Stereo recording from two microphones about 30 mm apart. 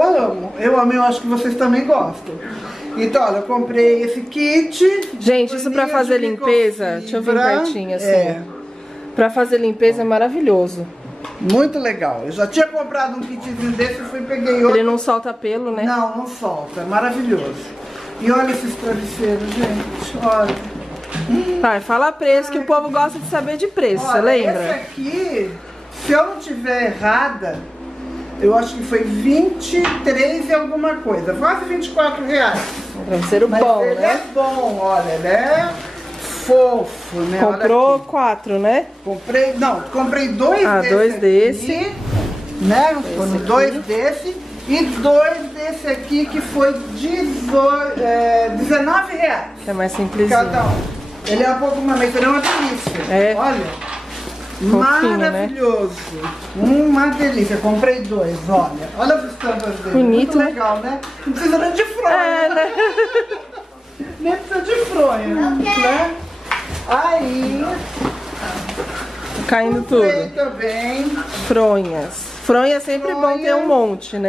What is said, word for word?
Eu amo, eu amo, eu acho que vocês também gostam. Então, olha, eu comprei esse kit. Gente, isso pra fazer limpeza, deixa eu ver pertinho assim. É. Pra fazer limpeza é maravilhoso. Muito legal. Eu já tinha comprado um kitzinho desse, eu fui e peguei outro. Ele não solta pelo, né? Não, não solta, é maravilhoso. E olha esses travesseiros, gente, olha. Vai, fala preço, que o povo gosta de saber de preço, olha, você lembra? Esse aqui, se eu não tiver errada, eu acho que foi vinte e três e alguma coisa, quase vinte e quatro reais. Um travesseiro bom, ele né? é bom, olha, ele é fofo, né? Comprou quatro, né? Comprei, não, comprei dois ah, desse dois aqui, desse. Né? Foram dois desse e dois desse aqui que foi dezoito, é, dezenove reais. Que é mais simplesinho. Cada um. Ele é um pouco mais, ele é uma delícia. É. Olha. Fofinho, maravilhoso, né? Uma delícia. Comprei dois, olha. Olha as estampas dele. Bonito, muito legal, né? Não precisa nem de fronha. É, né? Nem precisa de fronha, okay. Né? Aí caindo tudo. Também fronhas. Fronha é sempre fronha. Bom ter um monte, né?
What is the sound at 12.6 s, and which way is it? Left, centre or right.
A man's voice, centre.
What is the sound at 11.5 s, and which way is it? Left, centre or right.
A man's voice, right.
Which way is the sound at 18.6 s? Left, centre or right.
Centre.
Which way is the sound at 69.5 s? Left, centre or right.
Centre.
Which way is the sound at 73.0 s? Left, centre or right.
Centre.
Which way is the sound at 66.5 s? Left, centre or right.
Centre.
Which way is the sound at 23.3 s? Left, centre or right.
Centre.